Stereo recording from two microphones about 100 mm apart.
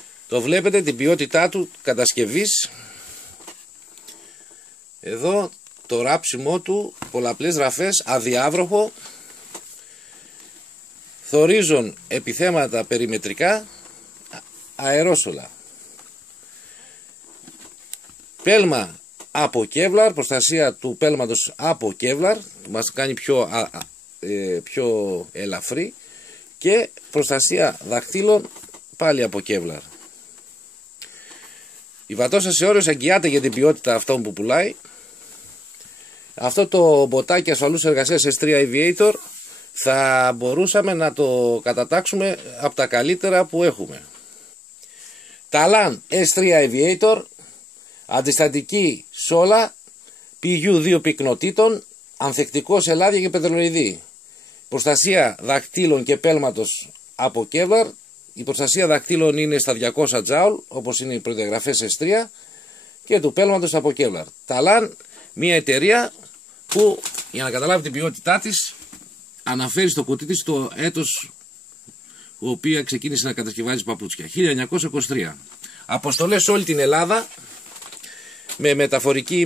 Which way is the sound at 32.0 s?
5° left (ahead or behind).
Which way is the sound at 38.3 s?
20° left (ahead or behind).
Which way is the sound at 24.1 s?
25° left (ahead or behind).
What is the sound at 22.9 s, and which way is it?
Speech, 5° left (ahead or behind).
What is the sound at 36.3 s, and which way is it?
Speech, 35° left (ahead or behind).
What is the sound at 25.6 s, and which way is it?
Speech, 25° left (ahead or behind).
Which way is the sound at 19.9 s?
25° left (ahead or behind).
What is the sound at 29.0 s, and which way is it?
Speech, 15° left (ahead or behind).